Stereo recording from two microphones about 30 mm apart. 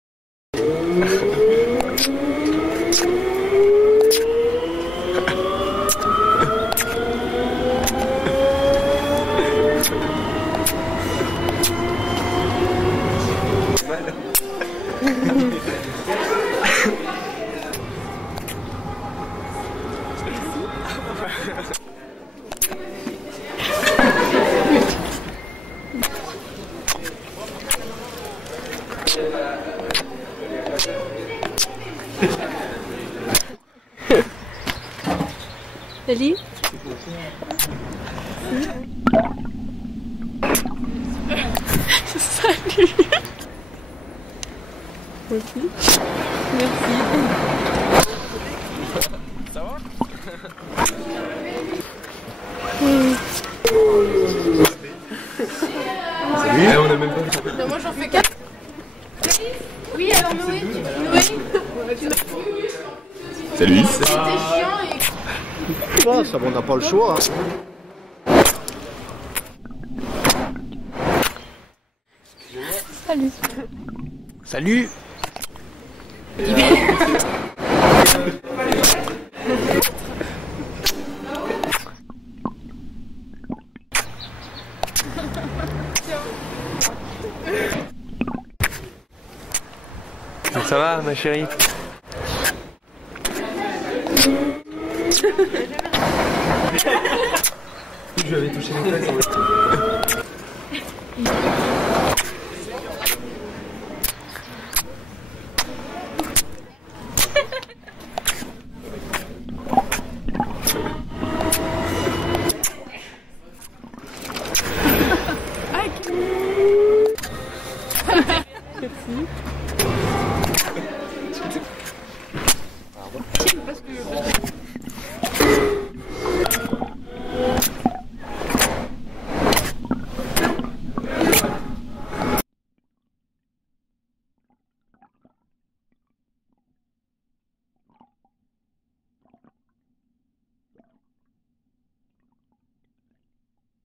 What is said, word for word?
Ali? Salut. Merci. Merci. Ça va? Mmh. Salut. Eh, on a même pas. Non, moi j'en fais quatre. Oui, alors Noé, Noé. Salut. C'était chiant et... Bon, ça, on n'a pas le choix. Hein. Salut. Salut. Ça va, ma chérie? Je lui avais touché les fesses.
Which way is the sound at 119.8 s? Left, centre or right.
Right.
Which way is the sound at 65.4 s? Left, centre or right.
Right.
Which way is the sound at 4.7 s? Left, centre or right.
Centre.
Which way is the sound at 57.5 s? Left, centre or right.
Centre.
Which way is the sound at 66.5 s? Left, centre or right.
Right.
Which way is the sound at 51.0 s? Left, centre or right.
Centre.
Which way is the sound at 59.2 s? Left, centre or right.
Right.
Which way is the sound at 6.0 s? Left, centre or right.
Centre.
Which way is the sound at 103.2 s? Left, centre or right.
Centre.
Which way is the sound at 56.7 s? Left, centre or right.
Centre.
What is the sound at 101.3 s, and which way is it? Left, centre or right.
Vehicle, centre.